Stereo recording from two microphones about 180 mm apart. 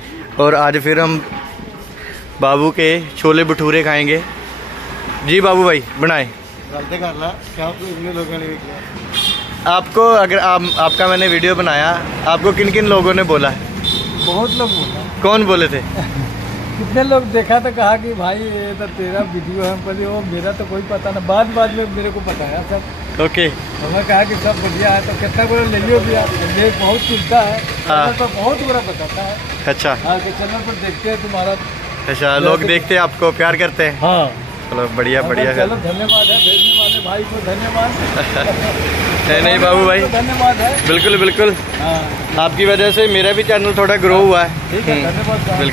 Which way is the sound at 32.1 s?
Centre (ahead or behind).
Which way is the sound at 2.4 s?
5° left (ahead or behind).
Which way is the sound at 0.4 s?
15° left (ahead or behind).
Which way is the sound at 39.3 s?
5° left (ahead or behind).